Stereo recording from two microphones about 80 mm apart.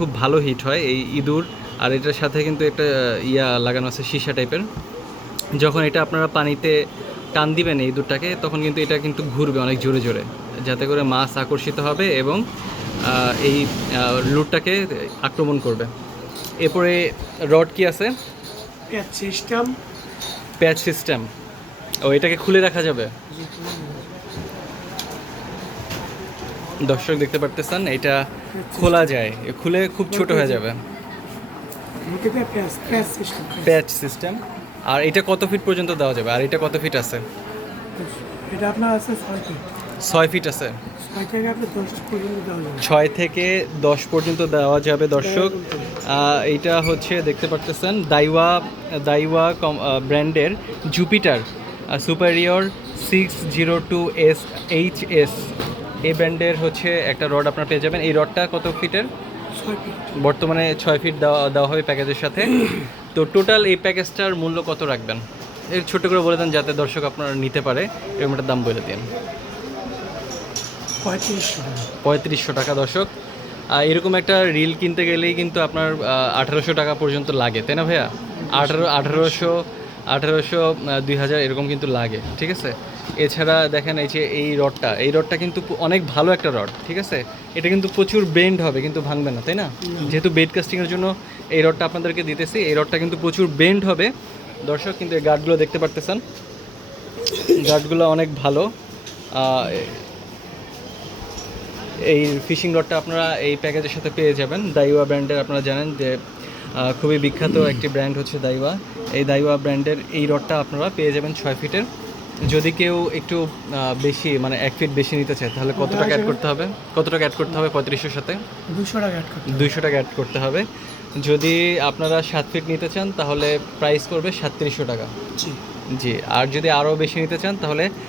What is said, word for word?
খুব ভালো হিট হয় এই ইঁদুর। আর এটার সাথে কিন্তু একটা ইয়া লাগানো আছে সীসা টাইপের, যখন এটা আপনারা পানিতে টান দিবেন এই ইঁদুরটাকে তখন কিন্তু এটা কিন্তু ঘুরবে অনেক জোরে জোরে, যাতে করে মাছ আকর্ষিত হবে এবং এই লুটটাকে আক্রমণ করবে। এরপরে রড কি আছে? প্যাচ সিস্টেম। প্যাচ সিস্টেম। ও এটাকে খুলে রাখা যাবে। দর্শক দেখতে পারতেছেন এটা খোলা যায়, খুলে খুব ছোট হয়ে যাবে। প্যাচ সিস্টেম। আর এটা কত ফিট পর্যন্ত দেওয়া যাবে? আর এটা কত ফিট আছে? এটা আপনার আছে ছয় ফিট। ছয় ফিট আছে। ছয় থেকে দশ পর্যন্ত দেওয়া যাবে দর্শক। এইটা হচ্ছে দেখতে পারতেছেন দাইওয়া দাইওয়া ব্র্যান্ডের Jupiter superior six zero two S H S এই ব্র্যান্ডের হচ্ছে একটা রড আপনারা পেয়ে যাবেন। এই রডটা কত ফিটের? বর্তমানে ছয় ফিট দেওয়া দেওয়া হবে প্যাকেজের সাথে। তো টোটাল এই প্যাকেজটার মূল্য কত রাখবেন? এর ছোটো করে বলে দেন যাতে দর্শক আপনারা নিতে পারে, এরকম একটা দাম বলে দিন। পঁয়ত্রিশশো পঁয়ত্রিশশো টাকা দর্শক। এরকম একটা রিল কিনতে গেলেই কিন্তু আপনার আঠারোশো টাকা পর্যন্ত লাগে, তাই না ভাইয়া? আঠারো আঠারোশো আঠারোশো দুই হাজার এরকম কিন্তু লাগে, ঠিক আছে। এছাড়া দেখেন এই যে এই রডটা, এই রডটা কিন্তু অনেক ভালো একটা রড, ঠিক আছে। এটা কিন্তু প্রচুর বেন্ড হবে কিন্তু ভাঙবে না, তাই না? যেহেতু বেড কাস্টিংয়ের জন্য এই রডটা আপনাদেরকে দিতেছি, এই রডটা কিন্তু প্রচুর বেন্ড হবে দর্শক। কিন্তু এই গার্ডগুলো দেখতে পারতেছেন, গার্ডগুলো অনেক ভালো। এই ফিশিং রডটা আপনারা এই প্যাকেজের সাথে পেয়ে যাবেন। দাইওয়া ব্র্যান্ডের, আপনারা জানেন যে খুবই বিখ্যাত একটি ব্র্যান্ড হচ্ছে দাইওয়া। এই দাইওয়া ব্র্যান্ডের এই রডটা আপনারা পেয়ে যাবেন ছয় ফিটের। যদি কেউ একটু বেশি মানে এক ফিট বেশি নিতে চায় তাহলে কত টাকা অ্যাড করতে হবে? কত টাকা অ্যাড করতে হবে পঁয়ত্রিশশোর সাথে? দুশো টাকা অ্যাড করতে দুশো টাকা অ্যাড করতে হবে। যদি আপনারা সাত ফিট নিতে চান তাহলে প্রাইস করবে সাতত্রিশশো টাকা। জি জি। আর যদি আরও বেশি নিতে চান তাহলে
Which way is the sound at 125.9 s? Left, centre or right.
Left.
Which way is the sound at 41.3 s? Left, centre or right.
Left.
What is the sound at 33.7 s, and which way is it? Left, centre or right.
A man's voice, centre.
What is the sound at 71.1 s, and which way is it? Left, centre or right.
Speech, centre.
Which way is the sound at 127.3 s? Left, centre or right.
Centre.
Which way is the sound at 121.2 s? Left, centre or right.
Centre.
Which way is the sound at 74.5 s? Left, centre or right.
Centre.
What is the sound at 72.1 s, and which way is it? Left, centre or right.
A man's voice, left.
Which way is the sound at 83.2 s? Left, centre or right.
Left.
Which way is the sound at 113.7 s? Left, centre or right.
Left.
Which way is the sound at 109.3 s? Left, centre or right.
Centre.